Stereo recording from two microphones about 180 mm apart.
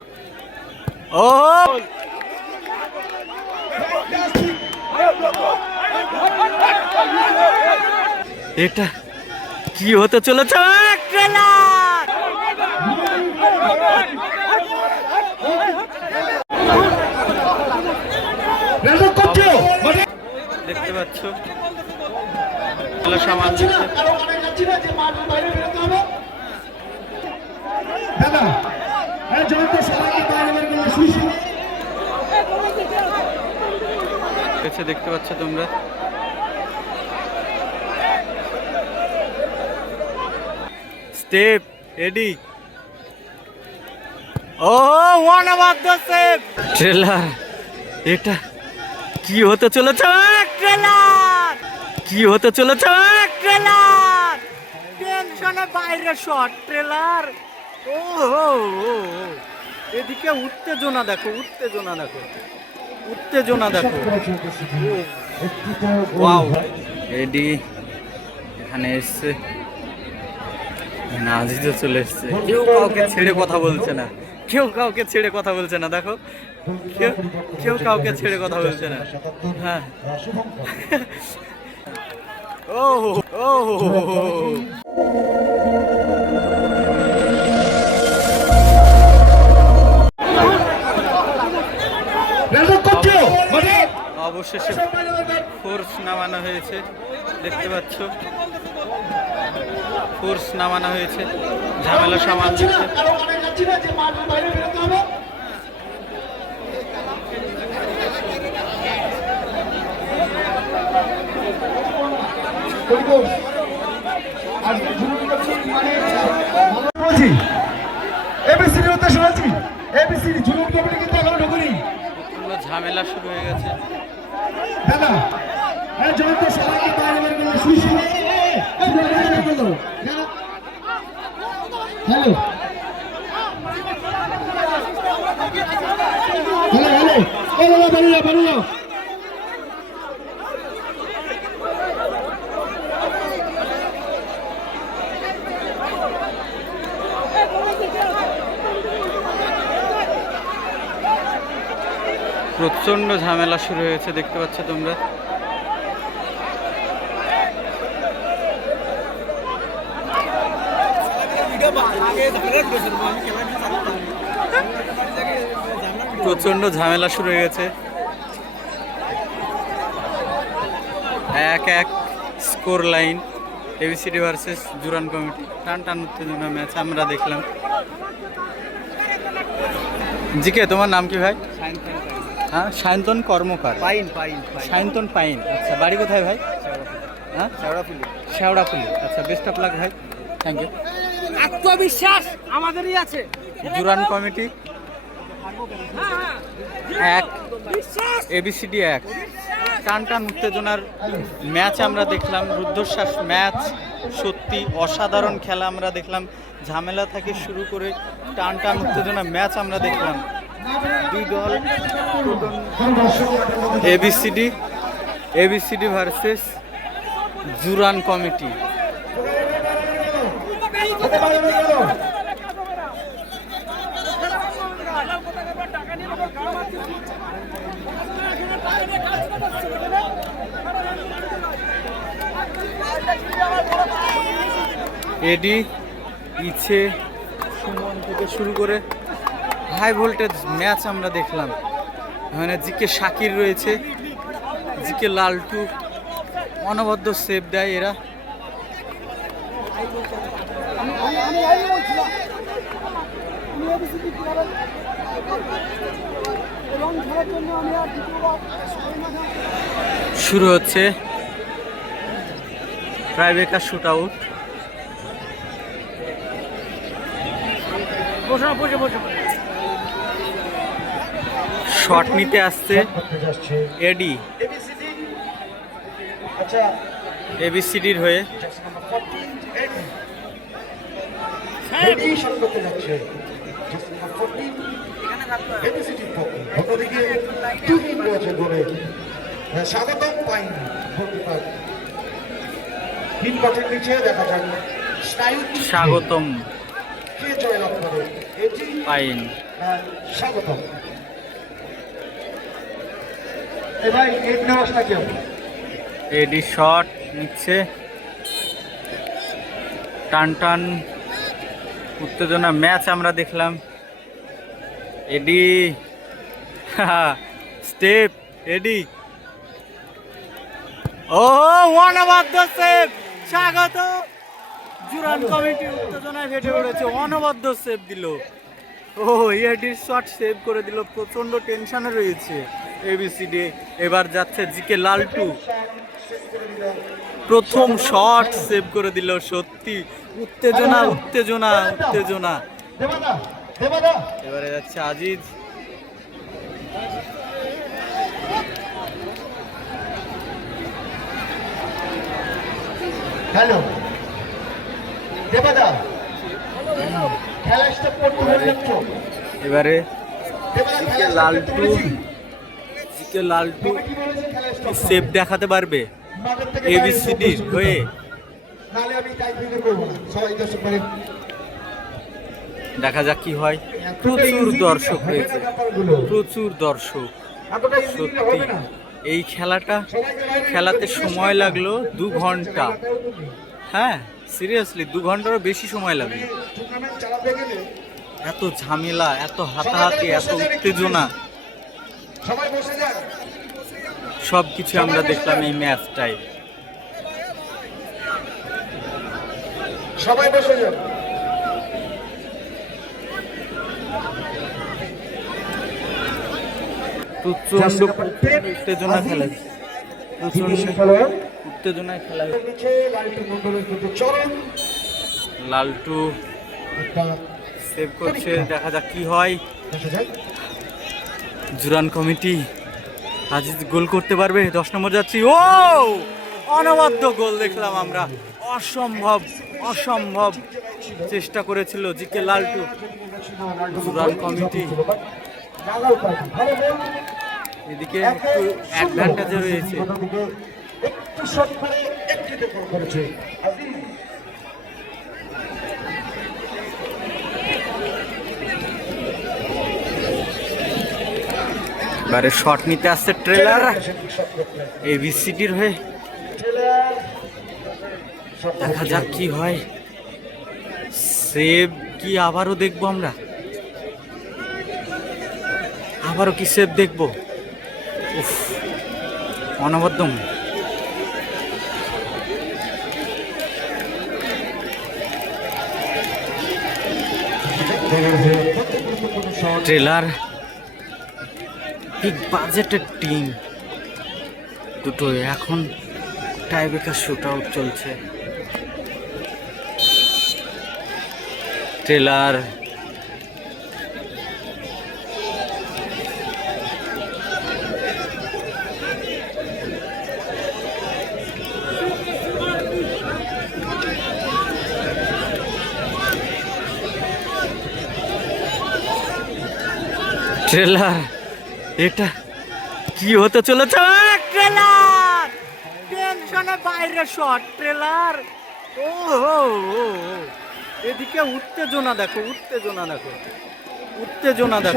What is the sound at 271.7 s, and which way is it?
A man's voice, 5° right (ahead or behind).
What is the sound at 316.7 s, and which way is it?
A man's voice, 5° right (ahead or behind).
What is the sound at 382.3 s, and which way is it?
Speech, 5° right (ahead or behind).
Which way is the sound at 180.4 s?
Centre (ahead or behind).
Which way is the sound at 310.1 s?
15° right (ahead or behind).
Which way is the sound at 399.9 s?
65° right (ahead or behind).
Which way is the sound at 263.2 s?
15° right (ahead or behind).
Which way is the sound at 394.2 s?
5° right (ahead or behind).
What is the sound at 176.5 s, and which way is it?
Speech, centre (ahead or behind).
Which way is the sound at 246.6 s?
5° right (ahead or behind).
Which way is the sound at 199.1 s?
70° right (ahead or behind).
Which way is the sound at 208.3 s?
5° right (ahead or behind).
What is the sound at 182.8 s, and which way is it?
Speech, 35° right (ahead or behind).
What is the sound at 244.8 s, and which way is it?
Speech, centre (ahead or behind).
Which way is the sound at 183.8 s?
15° right (ahead or behind).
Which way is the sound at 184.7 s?
45° right (ahead or behind).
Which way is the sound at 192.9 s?
15° right (ahead or behind).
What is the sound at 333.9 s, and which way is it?
A man's voice, 10° right (ahead or behind).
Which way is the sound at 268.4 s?
15° left (ahead or behind).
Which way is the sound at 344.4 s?
5° left (ahead or behind).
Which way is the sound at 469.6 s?
Centre (ahead or behind).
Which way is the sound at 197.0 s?
10° right (ahead or behind).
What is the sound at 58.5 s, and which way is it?
Speech, centre (ahead or behind).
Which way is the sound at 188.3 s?
50° right (ahead or behind).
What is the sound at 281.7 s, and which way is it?
Chatter, 30° left (ahead or behind).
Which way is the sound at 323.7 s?
15° left (ahead or behind).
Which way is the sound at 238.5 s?
15° right (ahead or behind).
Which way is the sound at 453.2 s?
10° right (ahead or behind).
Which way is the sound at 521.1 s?
Centre (ahead or behind).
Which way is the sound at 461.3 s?
Centre (ahead or behind).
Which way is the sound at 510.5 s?
5° right (ahead or behind).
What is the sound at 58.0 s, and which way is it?
Speech, 20° right (ahead or behind).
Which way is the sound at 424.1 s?
Centre (ahead or behind).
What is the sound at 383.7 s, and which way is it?
Speech, 5° right (ahead or behind).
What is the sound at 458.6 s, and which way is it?
A man's voice, centre (ahead or behind).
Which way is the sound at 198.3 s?
10° right (ahead or behind).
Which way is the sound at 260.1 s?
Centre (ahead or behind).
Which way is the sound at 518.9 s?
20° right (ahead or behind).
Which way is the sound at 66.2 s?
5° right (ahead or behind).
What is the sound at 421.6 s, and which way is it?
Speech, centre (ahead or behind).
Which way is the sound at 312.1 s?
15° right (ahead or behind).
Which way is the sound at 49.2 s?
5° right (ahead or behind).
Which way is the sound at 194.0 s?
15° right (ahead or behind).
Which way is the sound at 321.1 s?
Centre (ahead or behind).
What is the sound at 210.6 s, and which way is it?
Speech, 80° right.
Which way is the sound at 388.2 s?
Centre (ahead or behind).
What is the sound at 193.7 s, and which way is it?
Speech, 25° right (ahead or behind).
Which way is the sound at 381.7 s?
Centre (ahead or behind).